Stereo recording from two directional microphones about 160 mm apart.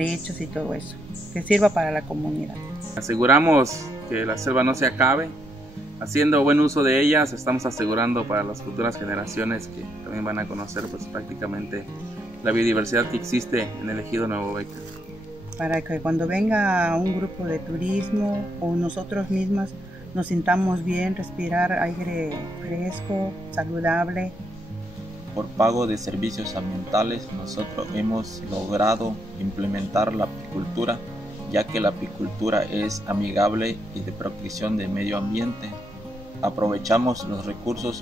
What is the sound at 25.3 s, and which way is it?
Speech, 20° right (ahead or behind).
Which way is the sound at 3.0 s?
15° right (ahead or behind).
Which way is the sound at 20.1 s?
10° right (ahead or behind).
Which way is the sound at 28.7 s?
20° right (ahead or behind).